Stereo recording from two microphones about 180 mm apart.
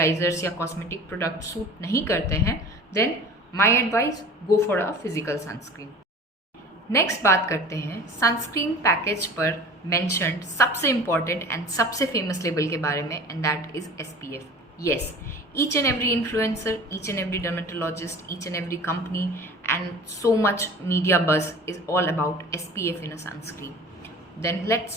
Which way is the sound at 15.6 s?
15° left (ahead or behind).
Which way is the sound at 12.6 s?
15° left (ahead or behind).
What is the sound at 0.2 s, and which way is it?
A woman's voice, 15° left (ahead or behind).